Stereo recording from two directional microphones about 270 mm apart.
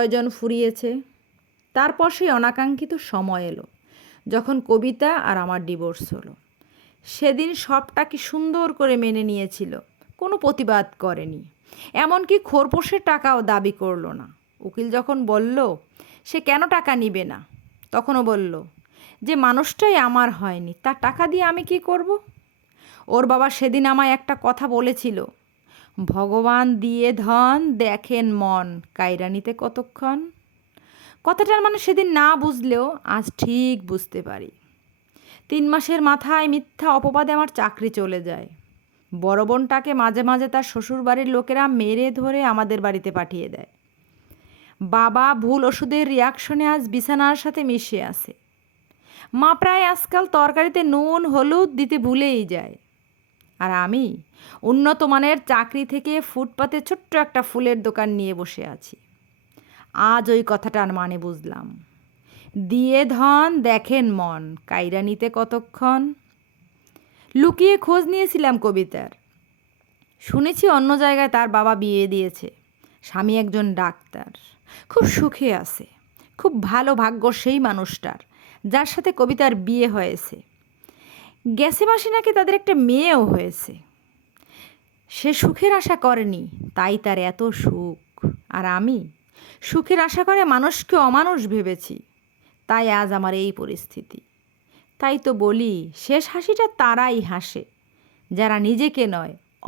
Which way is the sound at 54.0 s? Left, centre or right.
Right.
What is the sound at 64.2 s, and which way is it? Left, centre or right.
Speech, right.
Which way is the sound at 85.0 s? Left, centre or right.
Centre.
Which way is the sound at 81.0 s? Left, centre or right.
Right.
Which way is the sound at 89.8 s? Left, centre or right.
Centre.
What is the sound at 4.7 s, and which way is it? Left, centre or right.
A woman's voice, centre.